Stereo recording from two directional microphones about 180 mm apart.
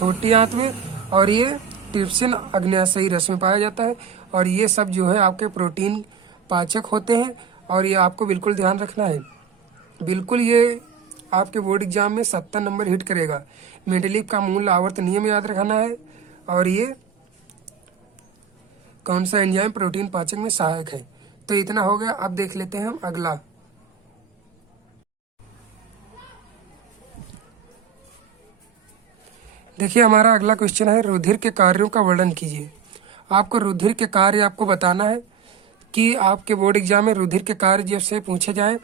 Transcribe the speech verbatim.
छोटी आंत में, और ये ट्रिप्सिन अग्न्याशयी रस में पाया जाता है। और ये सब जो है आपके प्रोटीन पाचक होते हैं, और ये आपको बिल्कुल ध्यान रखना है। बिल्कुल ये आपके बोर्ड एग्जाम में सत्तर नंबर हिट करेगा। मेंडलीव का मूल आवर्त नियम याद रखना है, और ये कौन सा एंजाइम प्रोटीन पाचक में सहायक है। तो इतना हो गया। अब देख लेते हैं हम अगला। देखिए हमारा अगला क्वेश्चन है, रुधिर के कार्यों का वर्णन कीजिए। आपको रुधिर के कार्य आपको बताना है कि आपके बोर्ड एग्जाम में रुधिर के कार्य जब से पूछे जाए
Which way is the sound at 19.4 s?
30° right (ahead or behind).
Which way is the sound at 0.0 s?
35° right (ahead or behind).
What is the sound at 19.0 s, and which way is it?
Speech, 35° right (ahead or behind).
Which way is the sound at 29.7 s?
45° right (ahead or behind).